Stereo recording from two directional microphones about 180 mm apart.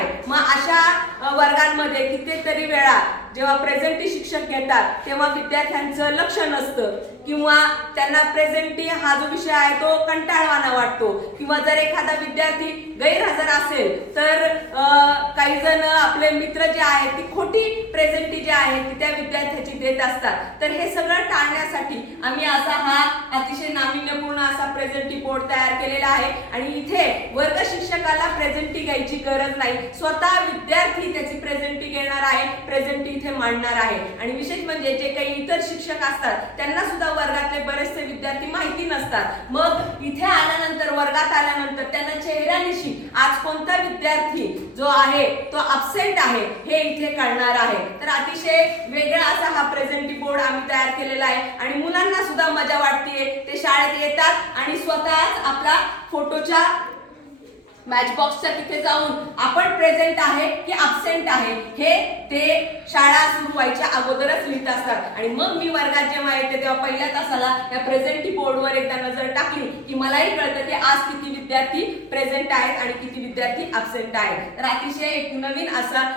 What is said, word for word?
मग अशा वर्गांमध्ये कितीतरी वेळा जेव्हा प्रेझेंटी शिक्षक घेतात तेव्हा विद्यार्थ्यांचं लक्ष नसतं किंवा त्यांना प्रेझेंटी हा जो विषय आहे तो कंटाळवाणा वाटतो किंवा जर एखादा विद्यार्थी गैरहजर असेल तर काही जण आपले मित्र जे आहेत ती खोटी प्रेझेंटी जी आहे ती त्या विद्यार्थ्याची देत असतात। तर हे सगळं टाळण्यासाठी आम्ही असा हा अतिशय नाविन्यपूर्ण असा प्रेझेंटी बोर्ड तयार केलेला आहे आणि इथे वर्ग शिक्षकाला प्रेझेंटी घ्यायची गरज नाही, स्वतः विद्यार्थी त्याची प्रेझेंटी घेणार आहे, प्रेझेंटी इथे मांडणार आहे। आणि विशेष म्हणजे जे काही इतर शिक्षक असतात त्यांना सुद्धा वर्गातले बरेचसे विद्यार्थी माहिती नसतात, मग इथे आल्यानंतर वर्गात आल्यानंतर त्यांना चेहऱ्यानिशी आज कोणता विद्यार्थी जो आहे तो अब्सेंट आहे हे इथे कळणार आहे। तर अतिशय वेगळा असा हा प्रेझेंटी बोर्ड आम्ही तयार केलेला आहे आणि मुलांना सुद्धा मजा वाटते, ते शाळेत येतात आणि स्वतःच आपला फोटोच्या मॅच बॉक्सच्या तिथे जाऊन आपण प्रेझेंट आहे की अब्सेंट आहे हे ते शाळा सुरू व्हायच्या अगोदरच लिहित असतात। आणि मग मी वर्गात जेव्हा येते तेव्हा पहिल्या तासाला या प्रेझेंटी बोर्डवर एकदा नजर टाकली की मलाही कळतं की आज किती विद्यार्थी प्रेझेंट आहेत आणि किती विद्यार्थी अब्सेंट आहेत। तर अतिशय एक नवीन असा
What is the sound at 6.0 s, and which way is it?
Singing, 15° left (ahead or behind).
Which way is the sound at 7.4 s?
15° left (ahead or behind).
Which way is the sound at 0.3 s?
20° left (ahead or behind).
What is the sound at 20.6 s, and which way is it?
A woman's voice, 15° left (ahead or behind).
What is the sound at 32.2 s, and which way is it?
A woman's voice, 15° left (ahead or behind).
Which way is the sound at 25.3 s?
20° left (ahead or behind).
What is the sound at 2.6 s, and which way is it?
Singing, 15° left (ahead or behind).